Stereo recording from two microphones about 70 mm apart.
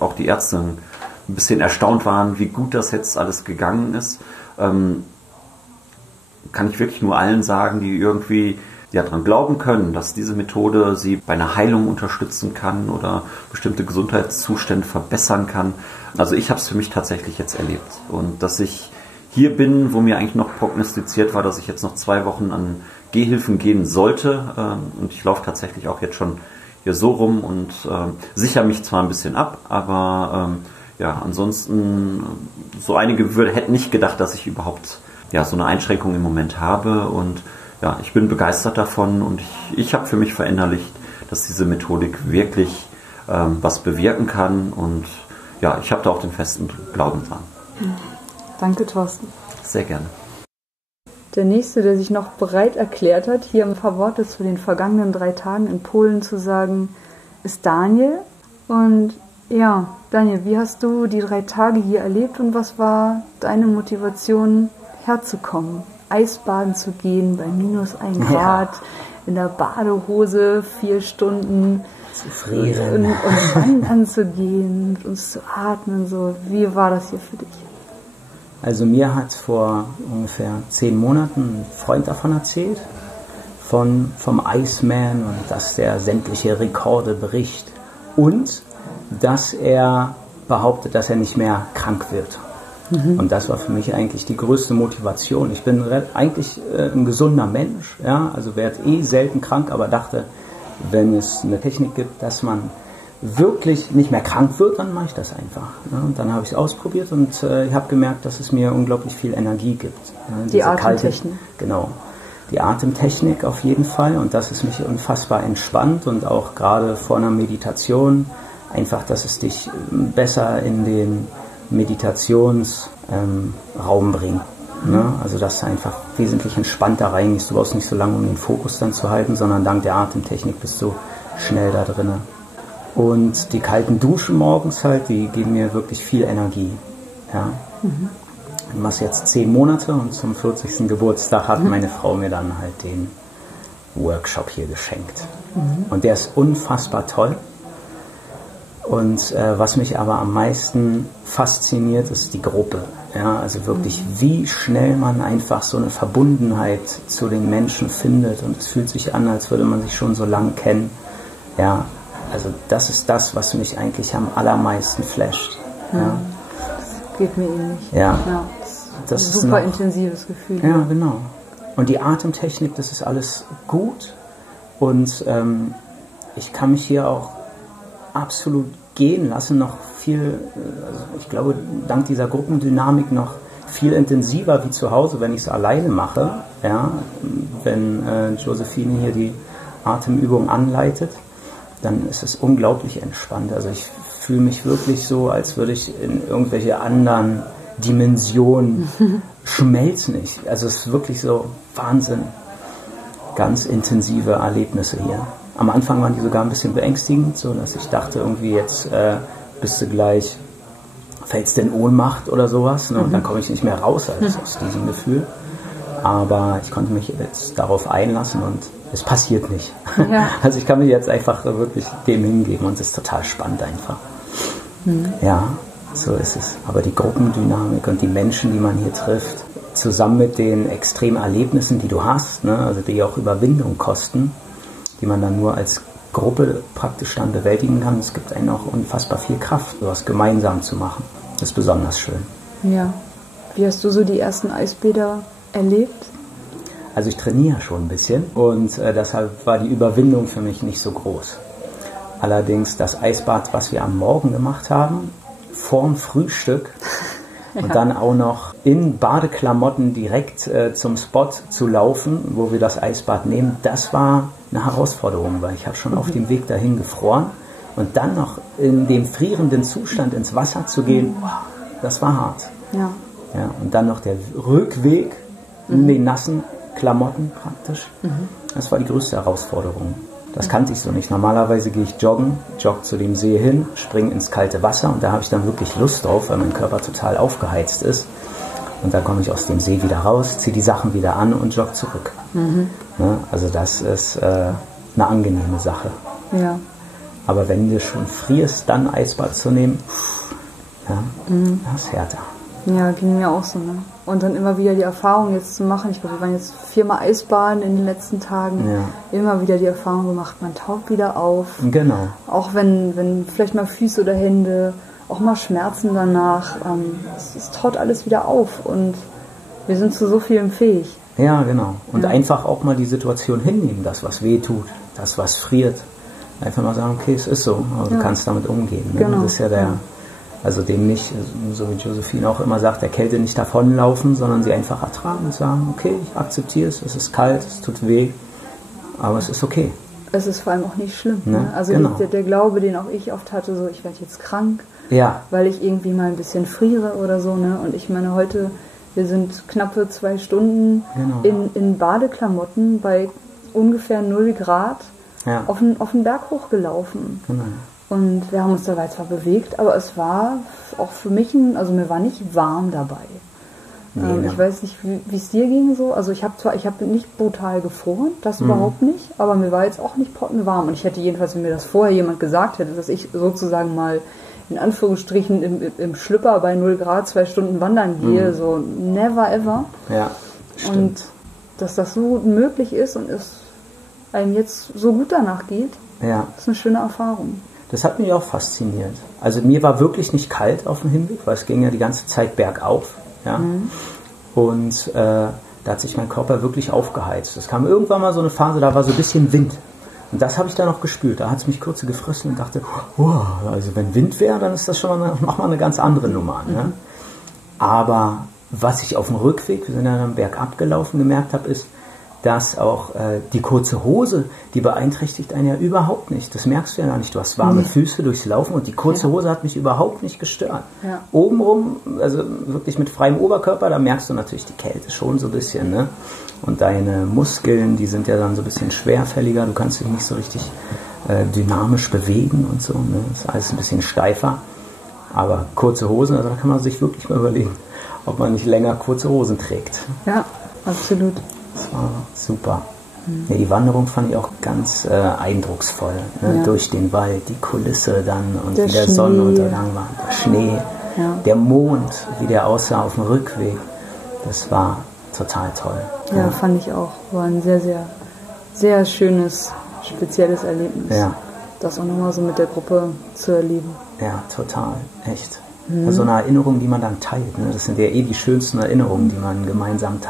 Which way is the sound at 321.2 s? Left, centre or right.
Right.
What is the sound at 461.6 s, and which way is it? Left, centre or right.
A woman's voice, left.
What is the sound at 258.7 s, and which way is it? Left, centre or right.
Speech, right.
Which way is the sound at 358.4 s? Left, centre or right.
Left.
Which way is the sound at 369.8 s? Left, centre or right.
Centre.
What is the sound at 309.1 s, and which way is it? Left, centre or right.
Speech, left.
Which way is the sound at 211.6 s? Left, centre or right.
Right.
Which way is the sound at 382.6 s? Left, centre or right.
Left.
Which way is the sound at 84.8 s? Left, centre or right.
Right.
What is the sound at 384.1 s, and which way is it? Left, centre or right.
Speech, left.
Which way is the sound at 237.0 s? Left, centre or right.
Right.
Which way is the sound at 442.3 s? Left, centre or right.
Right.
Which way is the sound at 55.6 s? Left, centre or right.
Centre.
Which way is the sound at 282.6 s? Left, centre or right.
Right.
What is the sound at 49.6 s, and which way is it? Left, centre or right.
Speech, left.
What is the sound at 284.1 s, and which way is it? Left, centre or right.
Speech, right.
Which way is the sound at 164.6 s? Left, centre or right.
Right.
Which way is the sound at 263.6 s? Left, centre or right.
Right.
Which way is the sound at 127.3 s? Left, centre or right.
Right.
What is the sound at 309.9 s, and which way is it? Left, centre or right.
A woman's voice, centre.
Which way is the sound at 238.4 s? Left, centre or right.
Centre.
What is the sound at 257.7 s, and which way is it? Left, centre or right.
Speech, right.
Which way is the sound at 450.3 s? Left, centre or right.
Right.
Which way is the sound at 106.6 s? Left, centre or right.
Right.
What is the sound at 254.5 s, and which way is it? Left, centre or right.
Speech, right.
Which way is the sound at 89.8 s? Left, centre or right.
Right.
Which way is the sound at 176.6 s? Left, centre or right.
Centre.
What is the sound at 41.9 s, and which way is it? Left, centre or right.
Speech, left.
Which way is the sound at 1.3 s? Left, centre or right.
Left.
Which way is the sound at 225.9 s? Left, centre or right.
Right.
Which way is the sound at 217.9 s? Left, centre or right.
Right.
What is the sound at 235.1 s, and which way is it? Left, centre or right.
Speech, centre.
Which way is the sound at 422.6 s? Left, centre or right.
Right.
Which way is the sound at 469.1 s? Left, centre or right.
Centre.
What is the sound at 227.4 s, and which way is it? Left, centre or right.
Speech, centre.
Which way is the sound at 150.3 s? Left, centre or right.
Right.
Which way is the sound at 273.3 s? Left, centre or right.
Right.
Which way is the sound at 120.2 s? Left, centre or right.
Right.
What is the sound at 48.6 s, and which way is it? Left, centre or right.
Speech, right.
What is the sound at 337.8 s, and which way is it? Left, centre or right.
Speech, right.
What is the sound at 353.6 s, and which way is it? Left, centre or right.
Speech, left.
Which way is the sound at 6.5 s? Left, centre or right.
Left.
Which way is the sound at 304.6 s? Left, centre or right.
Left.